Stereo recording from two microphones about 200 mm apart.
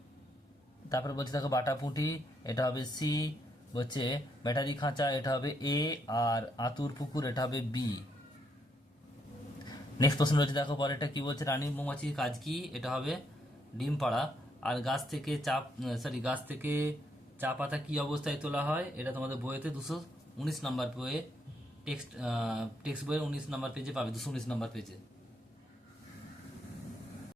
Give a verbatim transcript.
তারপরে বলছে দেখো বাটা পুঁটি, এটা হবে সি। বলছে ব্যাটারি খাঁচা, এটা হবে এ। আর আতুর পুকুর, এটা হবে বি। নেক্সট প্রশ্ন রয়েছে দেখো পরেরটা কি বলছে, রানী মৌমাছির কাজ কি, এটা হবে ডিম পাড়া। আর গাছ থেকে চাপ সরি গাছ থেকে চা পাতা কি অবস্থায় তোলা হয়, এটা তোমাদের বইয়েতে দুশো উনিশ নাম্বার বইয়ে টেক্সট টেক্সট বইয়ের উনিশ নাম্বার পেজে পাবে, দুশো উনিশ নাম্বার পেজে।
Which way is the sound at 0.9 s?
15° left (ahead or behind).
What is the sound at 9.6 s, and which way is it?
Speech, 20° left (ahead or behind).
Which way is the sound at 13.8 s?
Centre (ahead or behind).